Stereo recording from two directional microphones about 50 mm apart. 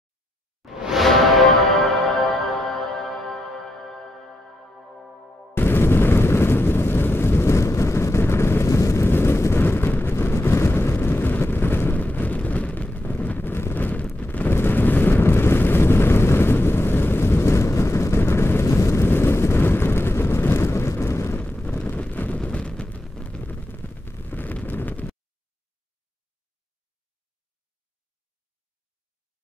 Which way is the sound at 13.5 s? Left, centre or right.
Left.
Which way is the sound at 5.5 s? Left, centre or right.
Left.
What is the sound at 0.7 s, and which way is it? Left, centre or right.
Music, centre.